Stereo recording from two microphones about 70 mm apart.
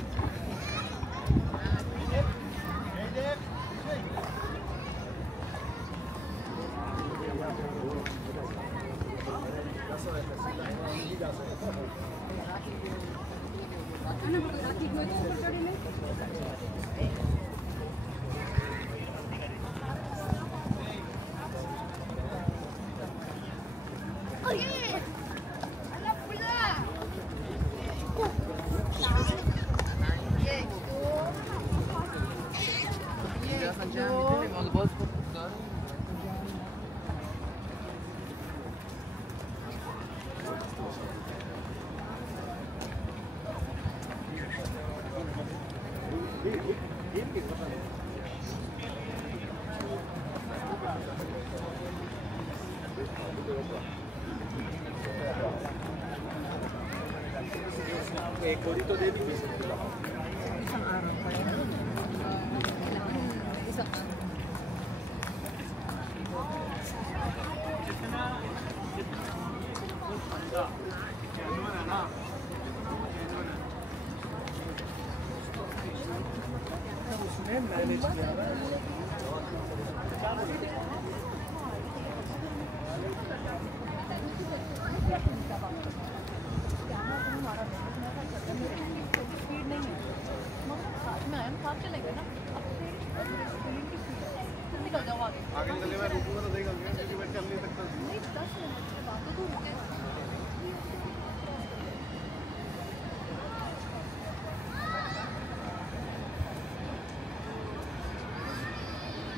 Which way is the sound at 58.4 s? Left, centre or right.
Right.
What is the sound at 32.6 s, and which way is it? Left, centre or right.
Music, left.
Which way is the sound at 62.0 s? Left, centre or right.
Left.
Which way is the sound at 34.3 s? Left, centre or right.
Right.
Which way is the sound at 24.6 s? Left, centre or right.
Left.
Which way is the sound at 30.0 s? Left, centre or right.
Centre.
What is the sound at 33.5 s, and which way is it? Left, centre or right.
Vehicle, right.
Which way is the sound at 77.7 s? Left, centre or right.
Right.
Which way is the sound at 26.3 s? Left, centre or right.
Left.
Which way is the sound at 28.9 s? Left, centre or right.
Left.